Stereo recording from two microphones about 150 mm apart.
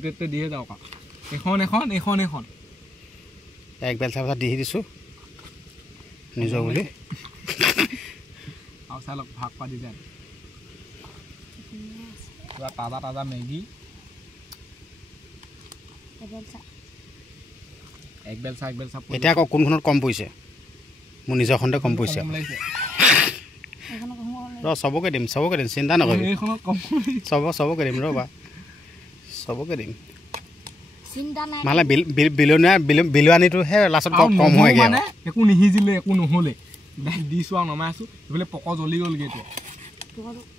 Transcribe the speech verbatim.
তে দিয়ে যাওক এখন এখন এখন এখন এক বেল চাপা দি দিছো নিজ বুলি আৰু চালক ভাগ পা দি যায় পুৰা তাজা তাজা মেগি এবেল চা এক বেল চা এক বেল চা এটা কোনখনত কম পইছে মোৰ নিজৰখনতে কম পইছে ৰ সবকে দিম সবকে দিম চিন্তা নকৰিবি এইখনত কম সব সবকে দিম ৰবা সবকে দিম চিন্তা নাই মানে বিলনিয়া বিলৱানিটো হে লাষ্টত কম হৈ গেল মানে একো নিহিজিলে একো নহলে দিছো আৰু নমাই আছো এফালে পক জ্বলি গ'ল গেটো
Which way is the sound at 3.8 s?
5° left (ahead or behind).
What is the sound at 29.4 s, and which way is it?
A man's voice, 10° left (ahead or behind).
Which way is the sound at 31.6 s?
5° left (ahead or behind).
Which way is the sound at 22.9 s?
5° right (ahead or behind).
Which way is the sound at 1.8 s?
10° left (ahead or behind).